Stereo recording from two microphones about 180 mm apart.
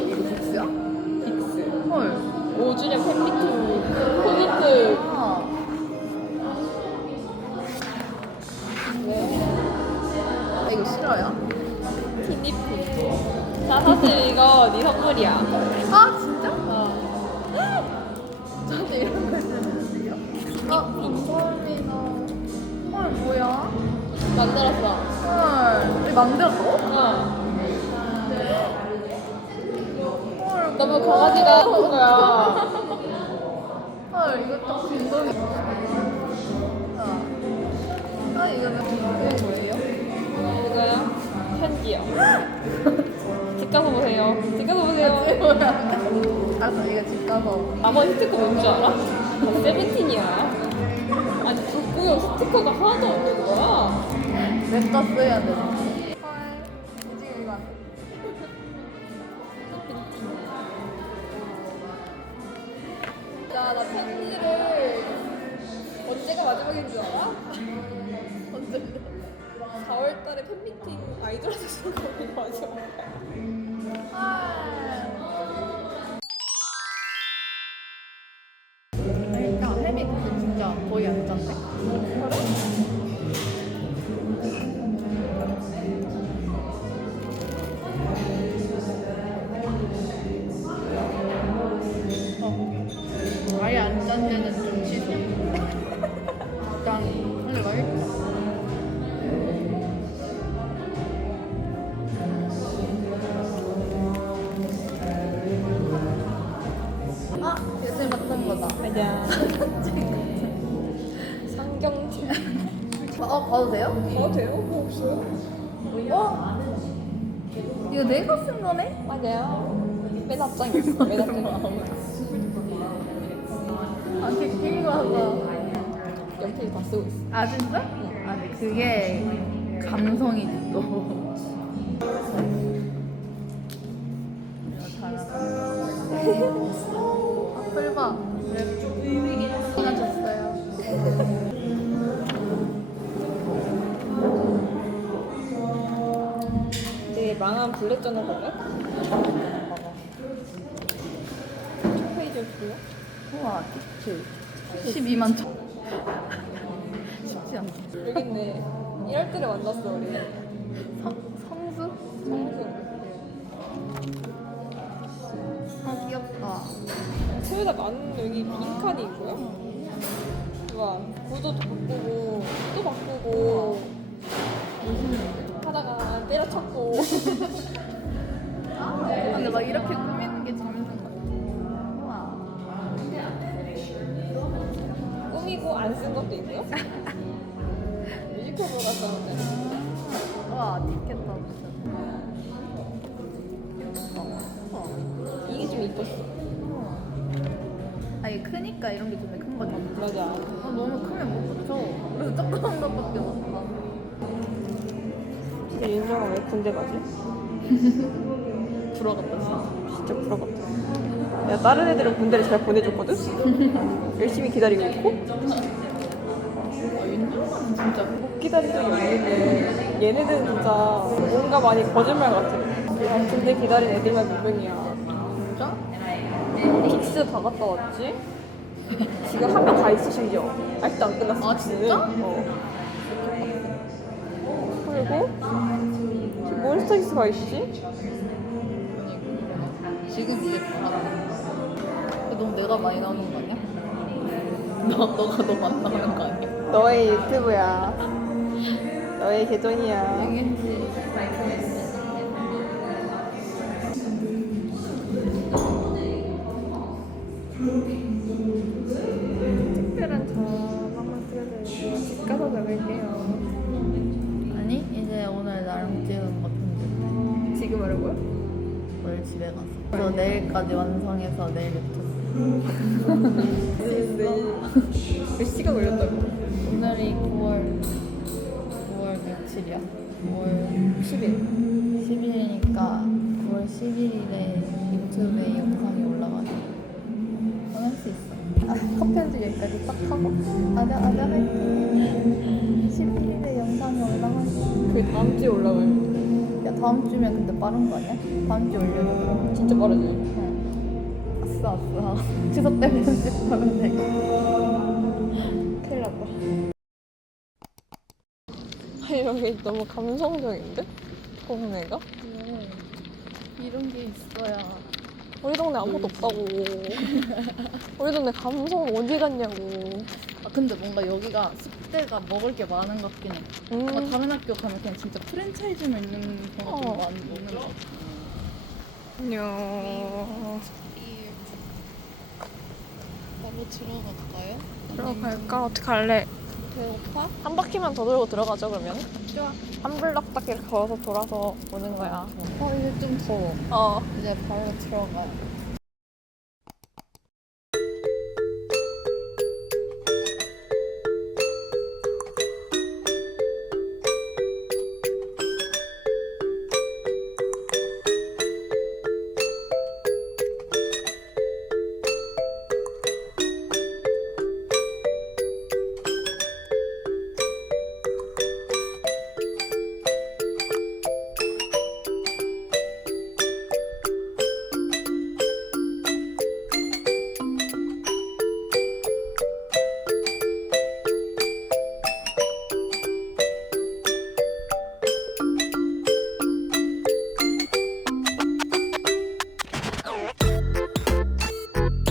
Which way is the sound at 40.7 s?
35° left (ahead or behind).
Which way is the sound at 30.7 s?
30° left (ahead or behind).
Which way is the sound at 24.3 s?
35° left (ahead or behind).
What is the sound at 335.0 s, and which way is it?
Speech, 20° right (ahead or behind).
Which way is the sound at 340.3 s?
Centre (ahead or behind).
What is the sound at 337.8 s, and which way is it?
Speech, 5° left (ahead or behind).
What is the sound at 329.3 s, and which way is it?
Speech, centre (ahead or behind).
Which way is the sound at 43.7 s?
40° left (ahead or behind).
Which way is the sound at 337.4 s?
5° right (ahead or behind).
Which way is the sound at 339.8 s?
20° right (ahead or behind).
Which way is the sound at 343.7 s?
10° right (ahead or behind).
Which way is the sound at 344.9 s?
35° right (ahead or behind).